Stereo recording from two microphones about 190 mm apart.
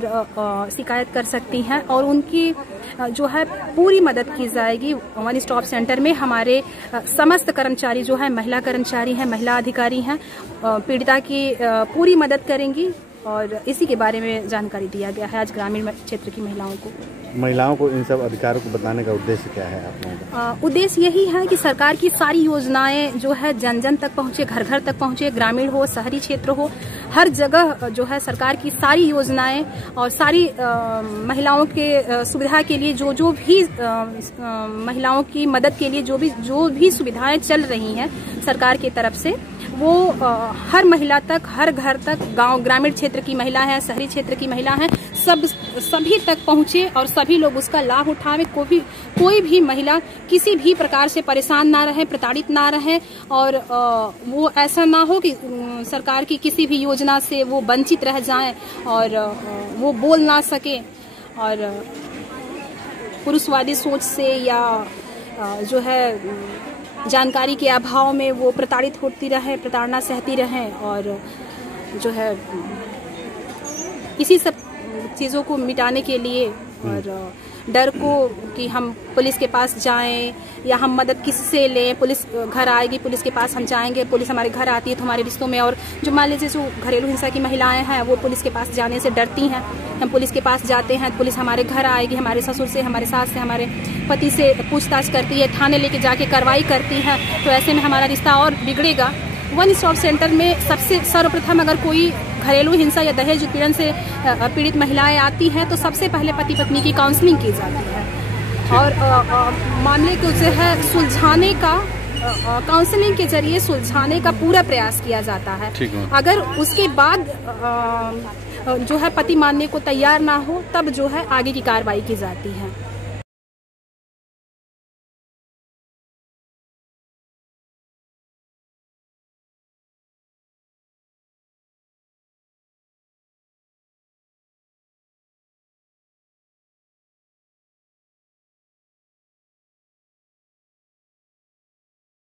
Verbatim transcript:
शिकायत कर सकती हैं और उनकी जो है पूरी मदद की जाएगी। वन स्टॉप सेंटर में हमारे समस्त कर्मचारी जो है महिला कर्मचारी हैं, महिला अधिकारी हैं, पीड़िता की पूरी मदद करेंगी और इसी के बारे में जानकारी दिया गया है आज ग्रामीण क्षेत्र की महिलाओं को। महिलाओं को इन सब अधिकारों को बताने का उद्देश्य क्या है आप लोगों का? उद्देश्य यही है कि सरकार की सारी योजनाएं जो है जन जन तक पहुंचे, घर घर तक पहुंचे, ग्रामीण हो, शहरी क्षेत्र हो, हर जगह जो है सरकार की सारी योजनाएं और सारी आ, महिलाओं के सुविधा के लिए जो जो भी आ, महिलाओं की मदद के लिए जो भी जो भी सुविधाएं चल रही हैं सरकार की तरफ से, वो आ, हर महिला तक, हर घर तक, गांव ग्रामीण क्षेत्र की महिला है, शहरी क्षेत्र की महिला है, सब सभी तक पहुंचे और सभी लोग उसका लाभ उठावे। कोई भी कोई भी महिला किसी भी प्रकार से परेशान ना रहे, प्रताड़ित ना रहे और आ, वो ऐसा ना हो कि सरकार की किसी भी योजना से वो वंचित रह जाएं और आ, वो बोल ना सके और पुरुषवादी सोच से या आ, जो है जानकारी के अभाव में वो प्रताड़ित होती रहे, प्रताड़ना सहती रहे और जो है इसी सब चीज़ों को मिटाने के लिए और डर को कि हम पुलिस के पास जाएं या हम मदद किससे लें, पुलिस घर आएगी, पुलिस के पास हम जाएंगे, पुलिस हमारे घर आती है तो हमारे रिश्तों में, और जो मान लीजिए जो घरेलू हिंसा की महिलाएं हैं वो पुलिस के पास जाने से डरती हैं। हम पुलिस के पास जाते हैं, पुलिस हमारे घर आएगी, हमारे ससुर से, हमारे सास से, हमारे पति से पूछताछ करती है, थाने लेके जाके कार्रवाई करती है, तो ऐसे में हमारा रिश्ता और बिगड़ेगा। वन स्टॉप सेंटर में सबसे सर्वप्रथम अगर कोई घरेलू हिंसा या दहेज उत्पीड़न से पीड़ित महिलाएं आती हैं तो सबसे पहले पति पत्नी की काउंसलिंग की जाती है और आ, आ, मामले को जो है सुलझाने का काउंसलिंग के जरिए सुलझाने का पूरा प्रयास किया जाता है। अगर उसके बाद आ, जो है पति मानने को तैयार ना हो तब जो है आगे की कार्रवाई की जाती है।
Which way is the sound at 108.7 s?
10° left (ahead or behind).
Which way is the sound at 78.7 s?
5° left (ahead or behind).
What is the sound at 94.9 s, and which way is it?
A woman's voice, 5° left (ahead or behind).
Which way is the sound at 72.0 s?
5° left (ahead or behind).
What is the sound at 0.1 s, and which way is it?
Speech, 5° left (ahead or behind).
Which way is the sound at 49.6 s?
30° left (ahead or behind).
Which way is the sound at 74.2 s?
30° left (ahead or behind).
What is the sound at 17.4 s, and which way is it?
Speech, 20° right (ahead or behind).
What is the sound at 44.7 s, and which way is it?
A woman's voice, 35° left (ahead or behind).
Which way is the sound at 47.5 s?
35° left (ahead or behind).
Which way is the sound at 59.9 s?
30° left (ahead or behind).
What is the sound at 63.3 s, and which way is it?
A woman's voice, 30° left (ahead or behind).